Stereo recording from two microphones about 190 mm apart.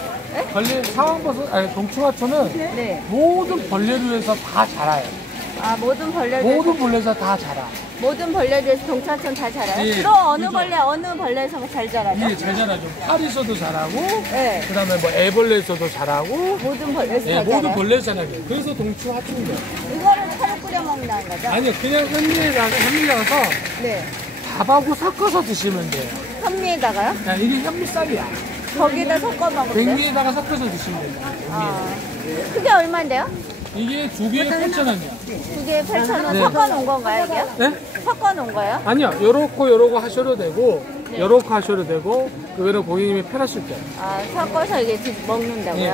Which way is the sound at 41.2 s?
5° right (ahead or behind).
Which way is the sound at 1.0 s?
15° right (ahead or behind).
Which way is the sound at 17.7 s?
30° right (ahead or behind).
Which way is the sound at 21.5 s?
40° right (ahead or behind).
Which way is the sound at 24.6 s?
15° right (ahead or behind).